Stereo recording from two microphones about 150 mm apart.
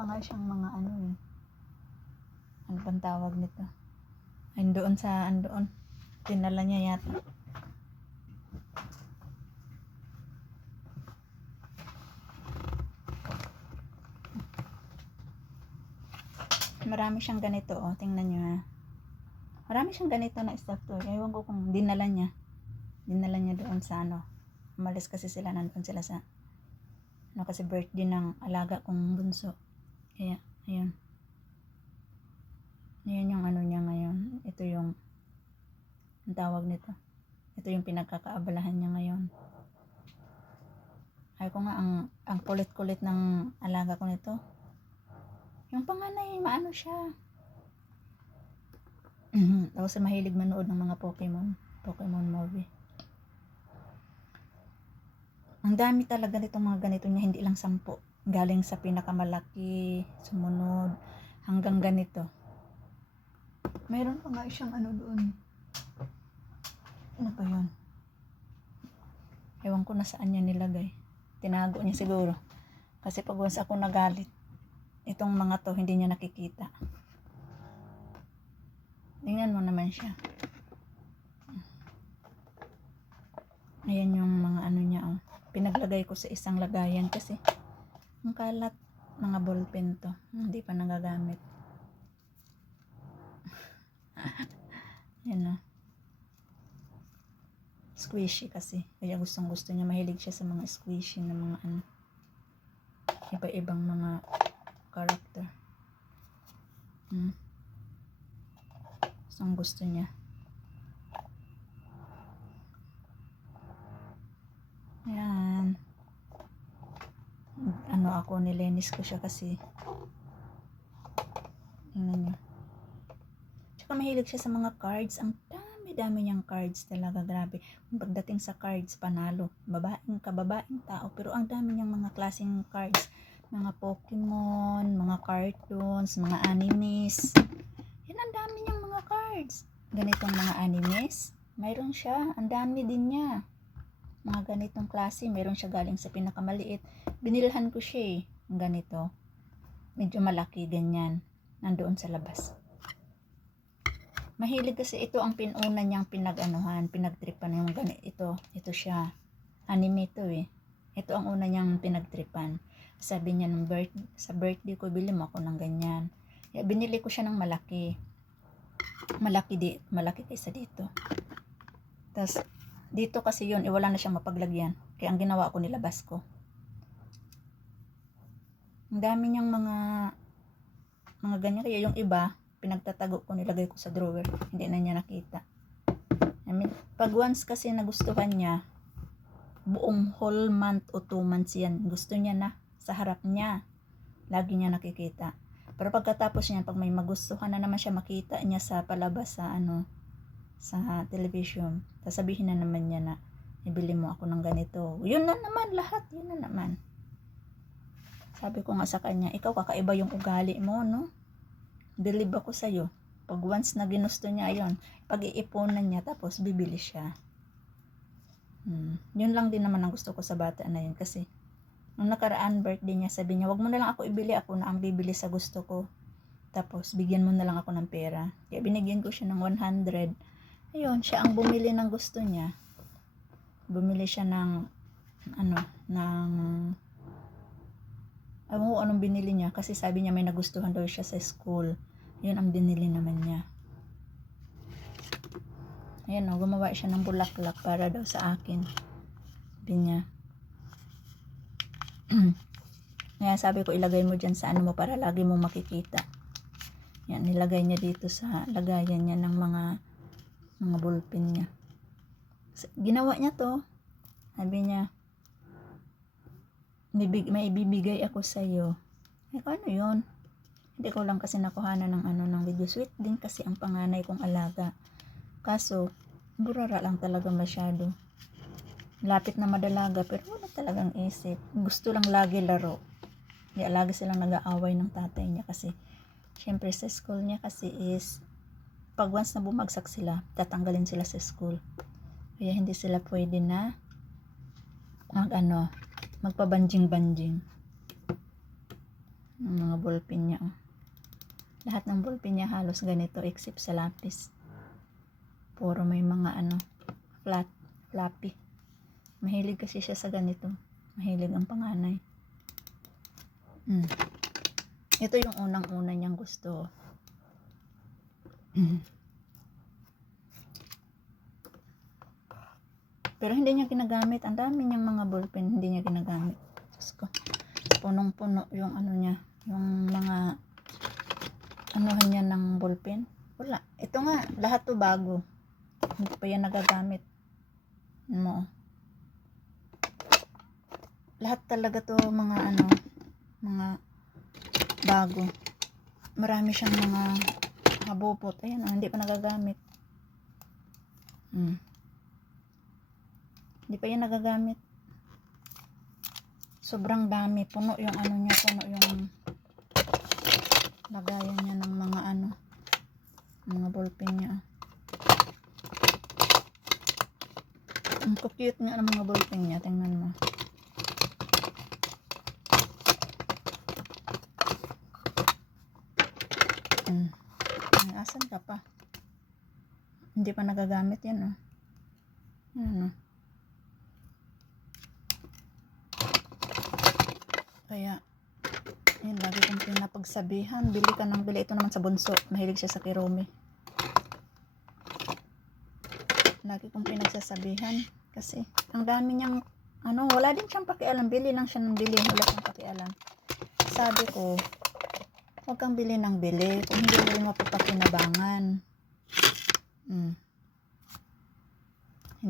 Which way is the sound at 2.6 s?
5° left (ahead or behind).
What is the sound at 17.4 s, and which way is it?
Speech, 15° left (ahead or behind).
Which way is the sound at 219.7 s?
5° right (ahead or behind).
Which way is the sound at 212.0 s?
20° left (ahead or behind).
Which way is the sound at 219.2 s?
15° left (ahead or behind).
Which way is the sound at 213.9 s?
15° left (ahead or behind).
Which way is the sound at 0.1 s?
Centre (ahead or behind).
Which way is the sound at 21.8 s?
15° left (ahead or behind).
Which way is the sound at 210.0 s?
15° left (ahead or behind).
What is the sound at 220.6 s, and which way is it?
Speech, 15° left (ahead or behind).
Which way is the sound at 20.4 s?
5° left (ahead or behind).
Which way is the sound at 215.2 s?
5° right (ahead or behind).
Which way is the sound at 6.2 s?
10° left (ahead or behind).